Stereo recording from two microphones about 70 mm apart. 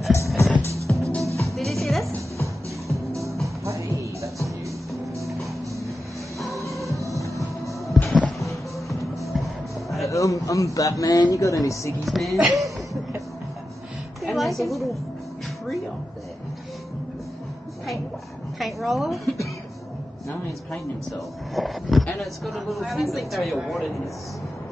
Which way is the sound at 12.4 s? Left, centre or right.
Centre.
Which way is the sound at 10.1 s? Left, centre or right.
Left.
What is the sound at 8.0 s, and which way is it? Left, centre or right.
Music, centre.